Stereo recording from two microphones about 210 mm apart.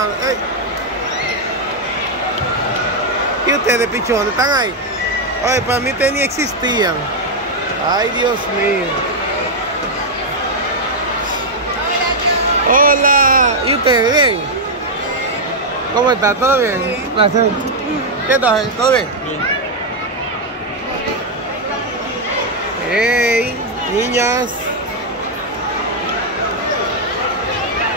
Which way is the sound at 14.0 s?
20° right (ahead or behind).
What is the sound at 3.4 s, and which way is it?
Speech, 10° right (ahead or behind).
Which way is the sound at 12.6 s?
40° right (ahead or behind).